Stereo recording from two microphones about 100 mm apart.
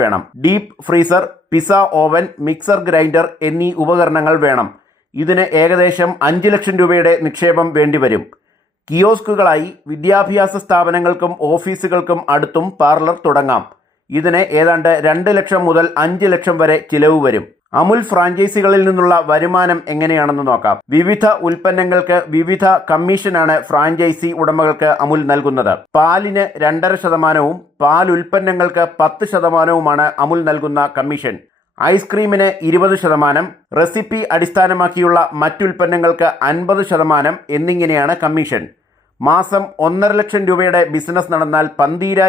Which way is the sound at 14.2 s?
35° right (ahead or behind).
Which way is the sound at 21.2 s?
35° right (ahead or behind).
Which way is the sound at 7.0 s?
35° right (ahead or behind).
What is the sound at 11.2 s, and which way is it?
Speech, 50° left (ahead or behind).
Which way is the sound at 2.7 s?
30° right (ahead or behind).